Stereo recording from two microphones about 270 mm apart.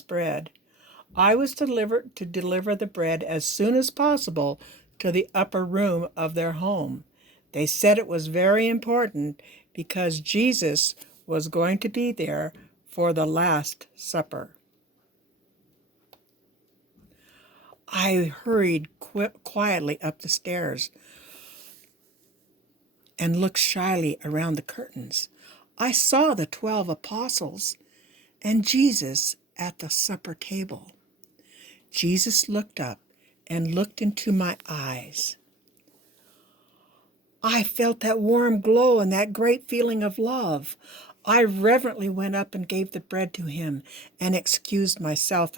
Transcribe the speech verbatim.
bread. I was delivered to deliver the bread as soon as possible to the upper room of their home. They said it was very important because Jesus was going to be there for the Last Supper. I hurried qu- quietly up the stairs and looked shyly around the curtains. I saw the twelve apostles and Jesus at the supper table. Jesus looked up and looked into my eyes. I felt that warm glow and that great feeling of love. I reverently went up and gave the bread to him and excused myself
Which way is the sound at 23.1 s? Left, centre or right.
Right.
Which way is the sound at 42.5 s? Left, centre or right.
Right.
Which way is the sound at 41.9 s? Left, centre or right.
Right.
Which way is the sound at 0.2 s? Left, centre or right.
Right.